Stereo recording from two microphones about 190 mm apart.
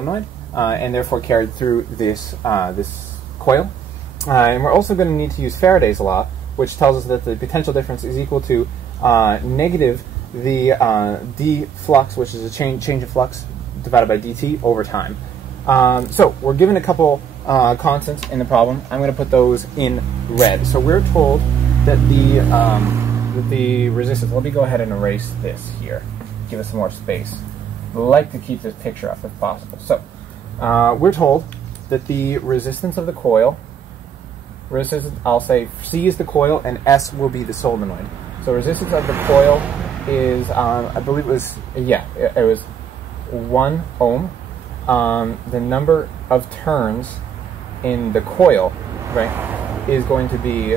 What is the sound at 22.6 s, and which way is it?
Speech, 10° right (ahead or behind).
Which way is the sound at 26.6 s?
10° left (ahead or behind).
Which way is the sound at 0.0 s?
15° left (ahead or behind).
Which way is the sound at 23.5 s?
5° left (ahead or behind).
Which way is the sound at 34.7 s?
10° left (ahead or behind).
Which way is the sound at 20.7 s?
20° left (ahead or behind).